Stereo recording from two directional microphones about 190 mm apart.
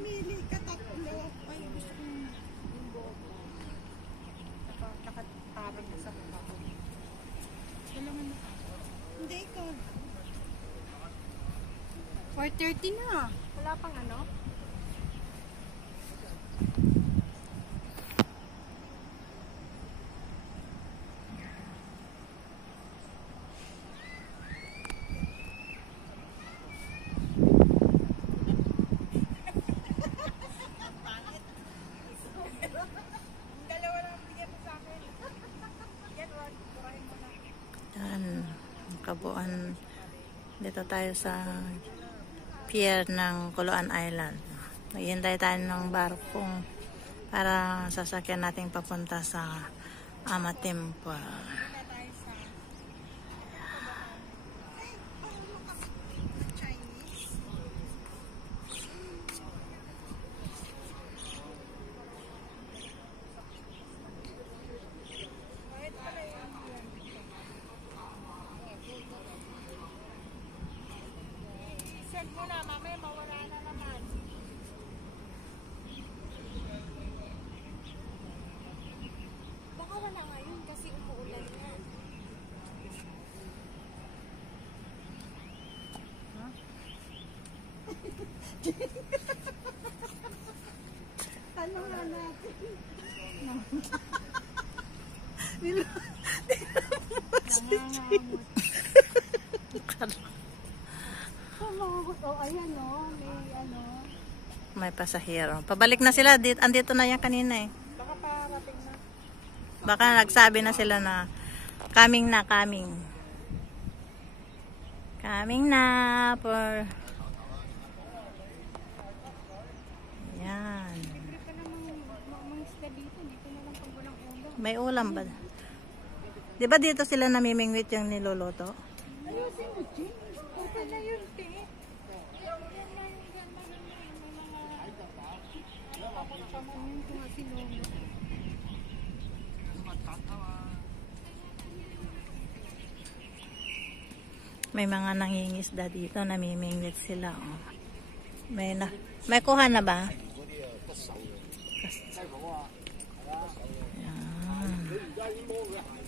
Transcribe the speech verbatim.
Mili ka tatlo. Ay, gusto ko yung bobo. Nakatarang na sa mukha ko. Kailangan mo. Hindi, ikaw. four thirty na. Wala pang ano? Kabuuan dito tayo sa pier ng Koloan Island. Naghihintay tayo ng barkong para sasakyan natin papunta sa Ama Temple. Muna, mamaya mawala na naman. Baka wala ngayon kasi umuulan na. Ha? Tanong nga natin. Nilamot si Jane. Oh, ayan o, may ano. May pasahero. Pabalik na sila. Andito na yan kanina eh. Baka parating na. Baka nagsabi na sila na coming na, coming. Coming na for... Ayan. Libre ka namang mamangista dito. Dito na lang pag walang ulam. May ulam ba? Diba dito sila namimingwit yung niluluto? Ayusin mo, Jane. Okay na yun, te. May mga nangingisda dito, namimingwit sila. Oh. May na, may kuha na ba? Yan.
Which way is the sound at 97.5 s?
35° left (ahead or behind).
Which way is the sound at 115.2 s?
10° left (ahead or behind).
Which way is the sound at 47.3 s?
Centre (ahead or behind).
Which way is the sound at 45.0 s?
5° left (ahead or behind).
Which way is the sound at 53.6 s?
Centre (ahead or behind).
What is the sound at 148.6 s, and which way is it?
A woman's voice, 5° right (ahead or behind).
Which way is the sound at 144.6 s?
Centre (ahead or behind).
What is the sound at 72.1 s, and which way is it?
Vehicle, 25° right (ahead or behind).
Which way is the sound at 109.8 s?
5° left (ahead or behind).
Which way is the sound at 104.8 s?
10° left (ahead or behind).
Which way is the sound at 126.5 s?
10° left (ahead or behind).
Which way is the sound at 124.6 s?
5° left (ahead or behind).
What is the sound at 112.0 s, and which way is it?
Speech, 5° left (ahead or behind).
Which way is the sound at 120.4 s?
5° left (ahead or behind).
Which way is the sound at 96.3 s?
5° left (ahead or behind).